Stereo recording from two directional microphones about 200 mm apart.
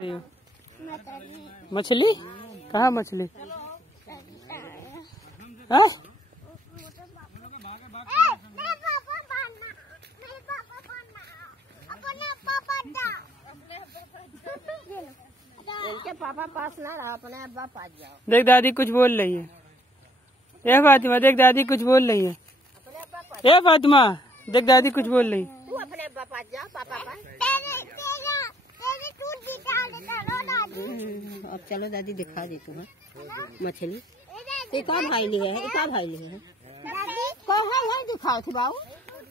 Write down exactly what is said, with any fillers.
मछली कहाँ मछली हाँ? पापा पास ना रहा, अपने अब्बा पास जाओ। देख दादी कुछ बोल रही है। ए फातिमा देख दादी कुछ बोल रही है। ए फातिमा देख दादी कुछ बोल रही है। तू अपने अब्बा पास जा, पापा पास। अब चलो दादी दिखा दी तू मछली। एक भाई लिए है, एक भाई लिए है। कहाँ दिखाओ थी बाबू।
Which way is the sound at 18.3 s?
10° left (ahead or behind).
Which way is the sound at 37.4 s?
20° left (ahead or behind).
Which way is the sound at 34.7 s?
25° left (ahead or behind).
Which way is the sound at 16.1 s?
Centre (ahead or behind).